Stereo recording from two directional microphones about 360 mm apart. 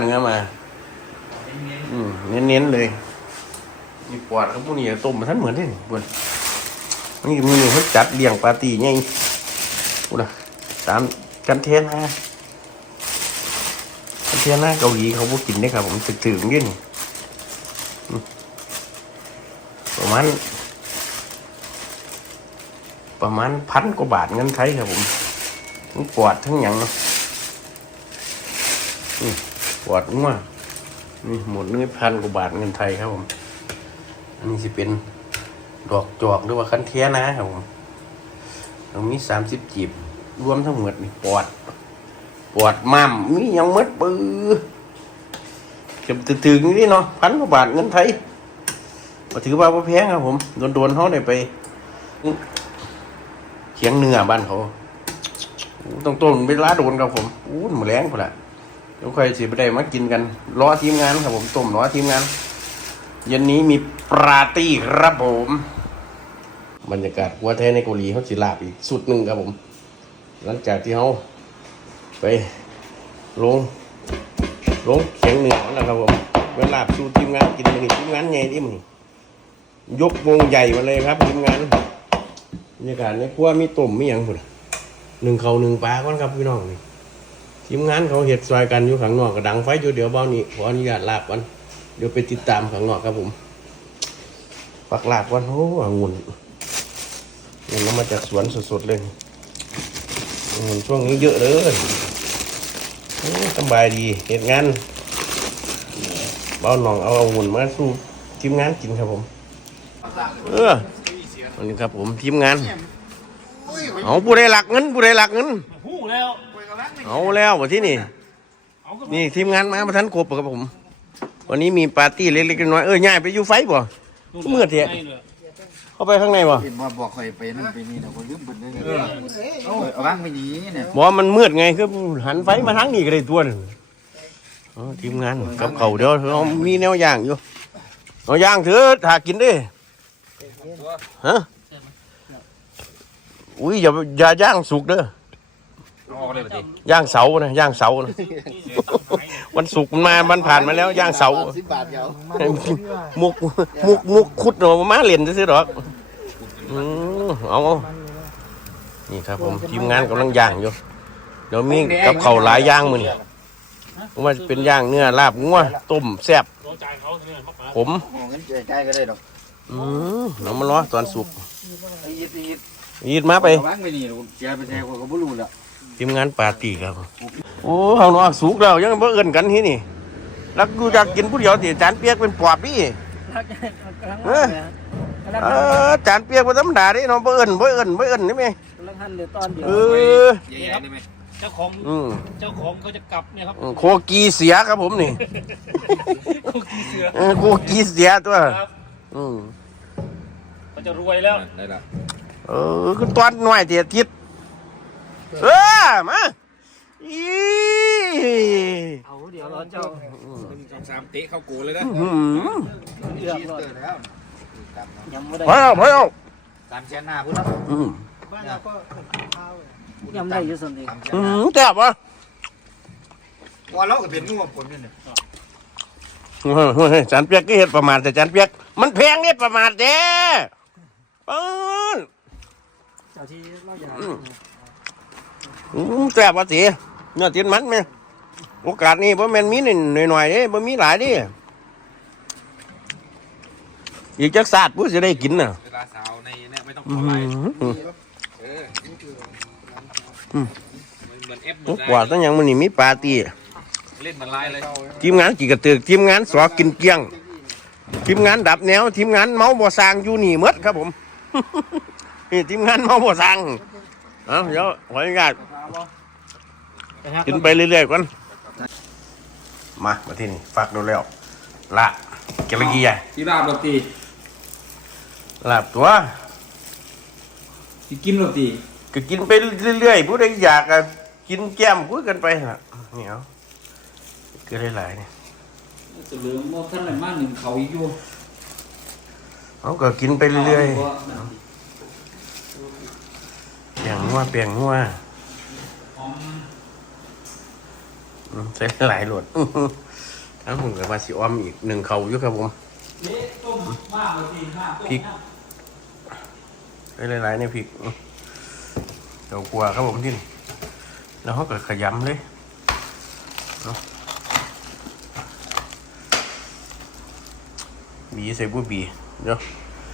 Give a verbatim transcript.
เนื้อมาอืมเน้นๆเลยมีปอดครับพวกนี้ต้มมาท่านเหมือนที่บุญนี่มือนี่เขาจัดเลี้ยงปาร์ตี้ไงบุญนะตามกันเทนฮะกันเทนฮะเกาหลีเขาพวกกินได้ครับผมถึกถึงยิ่งประมาณประมาณพันกว่าบาทเงินไทยครับผมทั้งปอดทั้งหยังเนาะปอดงัวนี่หมดนี่พันกว่าบาทเงินไทยครับผมอันนี้จะเป็นดอกจอกหรือว่าคันเทียนะครับผมตรงนี้สามสิบจีบรวมทั้งหมดนี่ปอดปอดมั่มมียังมัดปื้อเก็บถึงนี่เนาะพันกว่าบาทเงินไทยมาถือว่าแพงครับผมโดนๆเขาเนี่ยไปเขียงเนื้อบ้านเขาต้องต้นเวลาโดนครับผมอู้หมูแรงพอละเดี๋ยวใครสิไปได้มากินกันรอทีมงานครับผมต้มรอทีมงานเย็นนี้มีปาร์ตี้ครับผมบรรยากาศวัวแท้ในเกาหลีเขาสิลาบอีกสุดหนึ่งครับผมหลังจากที่เขาไปลงลงเขียงเนื้อแล้วครับผมเวลาสู่ทีมงานกินมันทีมงานใหญ่ดิมึงยกวงใหญ่มาเลยครับทีมงานบรรยากาศในครัวมีต้มมีอย่างหมดหนึ่งเขาหนึ่งปลาก่อนครับพี่น้องนี่ทีมงานเขาเห็ดซอยกันอยู่ข้างนอกก็ดังไฟอยู่เดี๋ยวเบานี่ขออนุญาตลาบก่อนเดี๋ยวไปติดตามข้างนอกครับผมปักลาบก่อนโอ้องุ่นนี่มันมาจากสวนสดๆเลยองุ่นช่วงนี้เยอะเลยสบายดีเหตุงานเบาหน่องเอาองุ่นมาสู้ทีมงานกินครับผมเออวันนี้ครับผมทีมงานเอาผู้ใดหลักเงินผู้ใดหลักเงินเอาแล้ววันที่นี่นี่ทีมงานมาประทันครบครับผมวันนี้มีปาร์ตี้เล็กๆน้อยๆเออง่ายไปอยู่ไฟบ่เมื่อเถอะเข้าไปข้างในบ่มาบอกใครไปนั่นไปนี่เราก็ลืมเบิดเลยเอาบ้างไปนี้เนี่ยบอกมันมืดไงคือหันไฟมาทางนี้ก็ได้ตัวนึงทีมงานกับเขาเดี๋ยวเรามีแนวย่างอยู่เอาย่างเถอะหากินดิฮะอุ้ยอย่าอย่าย่างสุกเด้อย่างเสานะย่างเสานะวันศุกร์มันมามันผ่านมาแล้วย่างเสามุกมุกมุกขุดหน่อมาเล่นจะซื้อหรอกเอานี่ครับผมทีมงานกำลังย่างอยู่เดี๋ยวมีกับเขาหลายย่างมือนี่ มันเป็นย่างเนื้อลาบงัวต้มแซ่บผมใจก็ได้ดอกอืมน้ำมันร้อนตอนสุกยีดมาไปทีมงานปาร์ตี้ครับโอ้เขาหนอสุกแล้วยังบ่เอิ้นกันที่นี่รักดูอยากกินผู้เดียวที่จานเปียกเป็นปอบนี่เออจานเปียกเป็นธรรมดาดิน้องบ่เอิ้นบ่เอิ้นบ่เอิ้นนี่ไหมเออเจ้าของเจ้าของเขาจะกลับเนี่ยครับโคกีเสียครับผมนี่โคกีเสียโคกีเสียตัวอืมเขาจะรวยแล้วได้ละเออคือตอนหน่อยเดียทิศเออมาอีเอาเดี๋ยวรอเจ้าสองสามเตะเข้าโกเลยนะพอแล้วพอแล้วการเชียร์หน้าพูดนะบ้านเราก็ยังได้อยู่ส่วนนี้อืมแซ่บวะว่าเราก็เป็นงูผลนี่เนี่ยเฮ้ยจานเปียกก็เห็ดประมาทแต่จานเปียกมันแพงเนี่ยประมาทเด้ปืนเจ้าที่เราอยากอืมแซ่บวะสิเนื้อติดมันไหมโอกาสนี้เพราะมันมีหน่อยหน่อยนี่เพราะมีหลายดิอีกจักศาสตร์ผู้จะได้กินน่ะเวลาสาวในเนี่ยไม่ต้องขออะไรกว่าตั้งยังมันนี่มีปาร์ตี้เล่นมันลายเลยทีมงานกี่กระตือทีมงานสอกินเกี้ยงทีมงานดับแนวทีมงานเมาบ่สร้างอยู่นี่หมดครับผมนี่ทีมงานเมาบ่สร้างเอาเดี๋ยวขออนุญาตกินไปเรื่อยๆก่อนมามาที่นี่ฝากดูแล้วละเกลือกี่ใหญ่ที่ลาบโรตีลาบตัวที่กินโรตีก็กินไปเรื่อยๆผู้ใดอยากกินแก้มพูดกันไปนะนี่เอาเกลือหลายๆนี่จะเหลือโมท่านอะไรมากหนึ่งเขาอีกอยู่เขาก็กินไปเรื่อยๆเปลี่ยนหัวเปลี่ยนหัวใส่หลายหลดทั้งหุ่นกับมาซิออมอีกหนึ่งเขาอยู่ครับผมพริกใส่หลายๆในพริกเดี๋ยวกลัวครับผมที่นี่แล้วเขาก็ขยำเลยบีใส่บุบีเดี๋ยว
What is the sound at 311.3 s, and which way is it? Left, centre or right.
Speech, centre.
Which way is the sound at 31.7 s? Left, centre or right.
Centre.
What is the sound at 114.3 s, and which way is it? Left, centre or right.
Speech, centre.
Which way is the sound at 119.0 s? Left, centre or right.
Centre.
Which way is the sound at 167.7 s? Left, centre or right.
Centre.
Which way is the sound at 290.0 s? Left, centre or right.
Centre.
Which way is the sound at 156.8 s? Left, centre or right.
Centre.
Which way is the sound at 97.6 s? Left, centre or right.
Centre.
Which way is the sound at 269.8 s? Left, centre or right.
Centre.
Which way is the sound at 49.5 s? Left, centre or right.
Centre.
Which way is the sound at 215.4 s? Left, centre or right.
Centre.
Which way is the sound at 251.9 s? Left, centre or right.
Centre.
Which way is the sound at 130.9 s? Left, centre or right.
Centre.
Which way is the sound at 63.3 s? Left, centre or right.
Centre.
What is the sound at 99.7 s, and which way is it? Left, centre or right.
Crumpling, centre.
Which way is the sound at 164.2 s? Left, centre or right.
Centre.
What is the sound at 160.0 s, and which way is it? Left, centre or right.
A man's voice, centre.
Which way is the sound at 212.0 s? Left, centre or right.
Centre.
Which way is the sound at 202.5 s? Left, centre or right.
Centre.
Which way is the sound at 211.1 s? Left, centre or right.
Right.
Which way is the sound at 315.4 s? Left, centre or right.
Centre.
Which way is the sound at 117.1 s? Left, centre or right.
Centre.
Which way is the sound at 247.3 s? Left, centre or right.
Centre.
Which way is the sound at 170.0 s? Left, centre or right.
Centre.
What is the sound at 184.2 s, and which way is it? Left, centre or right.
Speech, centre.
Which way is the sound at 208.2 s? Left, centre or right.
Centre.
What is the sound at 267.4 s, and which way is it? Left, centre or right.
Speech, centre.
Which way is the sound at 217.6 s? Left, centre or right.
Centre.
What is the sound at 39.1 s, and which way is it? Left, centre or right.
Speech, centre.